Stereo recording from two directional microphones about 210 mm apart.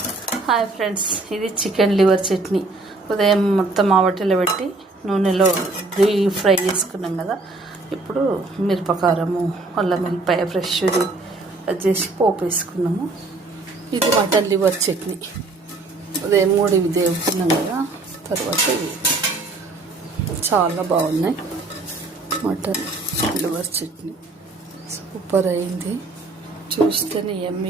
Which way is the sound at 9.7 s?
Centre (ahead or behind).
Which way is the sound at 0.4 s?
Centre (ahead or behind).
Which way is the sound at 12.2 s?
20° right (ahead or behind).